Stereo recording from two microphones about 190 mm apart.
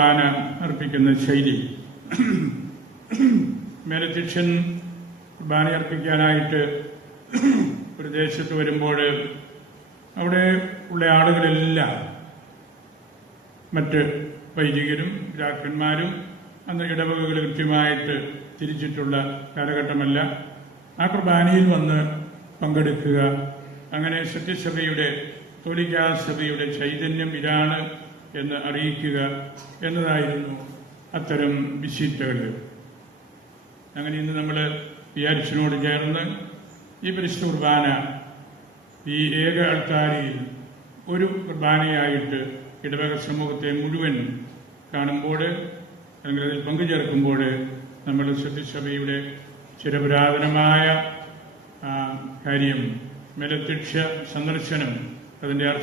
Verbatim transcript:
കുർബാന അർപ്പിക്കുന്ന ശൈലി. മേലധ്യക്ഷൻ കുർബാന അർപ്പിക്കാനായിട്ട് ഒരു ദേശത്ത് വരുമ്പോൾ അവിടെ ഉള്ള ആളുകളെല്ലാം മറ്റ് വൈദികരും പിതാക്കന്മാരും അന്ന് ഇടവകകൾ കൃത്യമായിട്ട് തിരിച്ചിട്ടുള്ള കാലഘട്ടമല്ല. ആ കുർബാനയിൽ വന്ന് പങ്കെടുക്കുക, അങ്ങനെ സത്യസഭയുടെ കത്തോലിക്കാ സഭയുടെ ചൈതന്യം ഇതാണ് എന്ന് അറിയിക്കുക എന്നതായിരുന്നു അത്തരം വിശിഷ്ടകൾ. അങ്ങനെ ഇന്ന് നമ്മൾ വിയാരിച്ചനോട് ചേർന്ന് ഈ പരിശുദ്ധ കുർബാന ഈ ഏക അൾത്താരയിൽ ഒരു കുർബാനയായിട്ട് ഇടവക സമൂഹത്തെ മുഴുവൻ കാണുമ്പോൾ അല്ലെങ്കിൽ അതിൽ പങ്കുചേർക്കുമ്പോൾ നമ്മൾ സത്യസഭയുടെ ചിരപുരാതനമായ കാര്യം മേലധ്യക്ഷ സന്ദർശനം അതിൻ്റെ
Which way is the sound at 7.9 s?
45° right (ahead or behind).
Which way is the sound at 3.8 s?
45° right (ahead or behind).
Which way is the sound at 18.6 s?
45° right (ahead or behind).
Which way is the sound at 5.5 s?
45° right (ahead or behind).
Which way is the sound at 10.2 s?
45° right (ahead or behind).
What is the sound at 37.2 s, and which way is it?
A man's voice, 45° right (ahead or behind).